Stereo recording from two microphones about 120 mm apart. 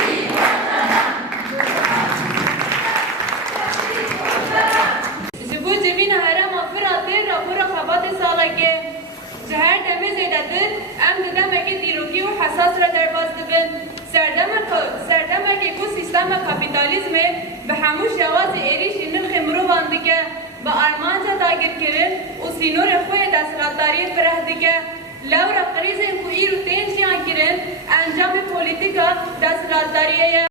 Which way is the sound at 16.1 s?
30° right (ahead or behind).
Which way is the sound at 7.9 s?
25° right (ahead or behind).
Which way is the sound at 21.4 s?
25° right (ahead or behind).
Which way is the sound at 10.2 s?
25° right (ahead or behind).